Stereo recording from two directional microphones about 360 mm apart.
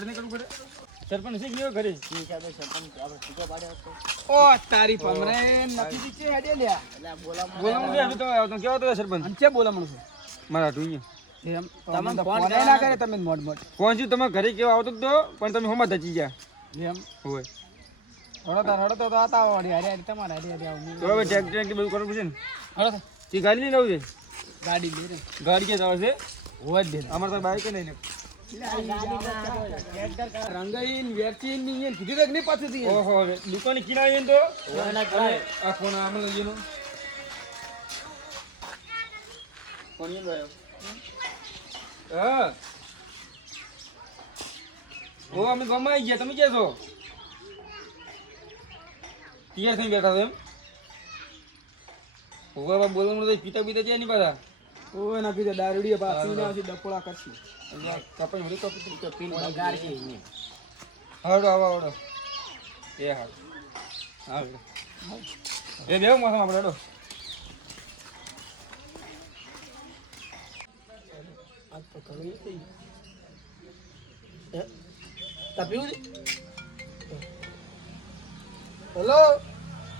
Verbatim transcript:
સરપંચ છે કેવો ઘરે ઠીક છે સરપંચ આપણે ઠીકો પાડ્યો તો ઓ તારી પમરે નથી કે હેડે લ્યા એટલે બોલામણ બોલામણ તો તો કેવો તો સરપંચ અન કે બોલામણ છે મારા ઢુઈ એમ તમને તો ફોન ના કરે તમે મોડ મોડ કોણ છું તમે ઘરે કેવો આવતો તો પણ તમે હોમાં ધચી ગયા એમ હોય હડો તો હડો તો આતા વાડી અરે અરે તમારા અરે અરે આવું તો હવે ટ્રેક્ટર કે બધું કરવું છે ને હડો કી ગાડી લઈ લાવજે ગાડી લે રે ગાડી કે જાવ છે હોય દે અમાર તો બાઈક નહીં લે રંગાઈન વેચીન ની એન કીધું કે નહીં પાછું થી ઓહો દુકાન કિનાય તો ના કરાય આ ફોન આમ લઈનો ફોન ઈ ગયો હા ઓ અમે ગમાઈ ગયા તમે ક્યાં છો તૈયાર થઈ બેઠા છો એમ ઓવા બોલવાનું તો પીતા પીતા જાય નહીં પાછા ઓ ના પીતા દારૂડી પાછી ના છે ડપોળા કરશી કપઈ હરી તો તો પીન બગાર છે ને હાડો આવો હાડો એ હાડો હા એ બેવ મોસમ આપણે હાડો આજ તો કઈ થઈ એ તાપીઉ હેલો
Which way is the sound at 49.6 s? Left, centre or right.
Centre.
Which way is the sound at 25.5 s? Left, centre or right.
Centre.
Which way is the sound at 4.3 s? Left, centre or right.
Right.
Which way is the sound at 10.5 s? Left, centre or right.
Centre.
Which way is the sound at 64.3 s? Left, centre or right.
Centre.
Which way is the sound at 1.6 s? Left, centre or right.
Centre.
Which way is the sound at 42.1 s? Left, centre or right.
Centre.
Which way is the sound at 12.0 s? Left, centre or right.
Centre.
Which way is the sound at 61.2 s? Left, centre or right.
Centre.